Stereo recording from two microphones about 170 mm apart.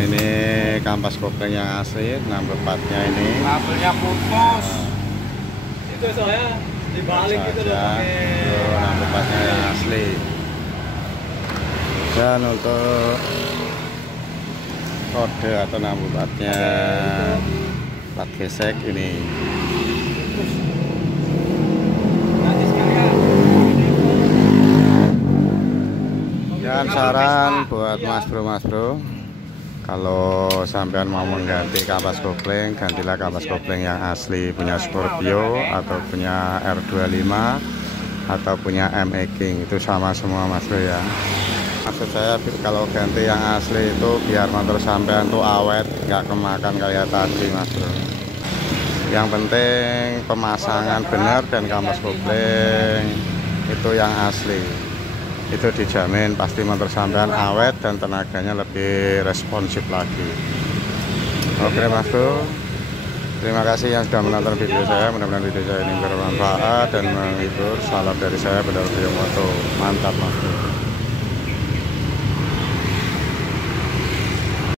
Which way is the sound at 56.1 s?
20° left (ahead or behind).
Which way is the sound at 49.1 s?
15° left (ahead or behind).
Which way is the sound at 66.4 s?
20° left (ahead or behind).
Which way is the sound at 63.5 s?
20° left (ahead or behind).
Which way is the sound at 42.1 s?
25° left (ahead or behind).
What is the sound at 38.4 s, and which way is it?
Speech, 20° left (ahead or behind).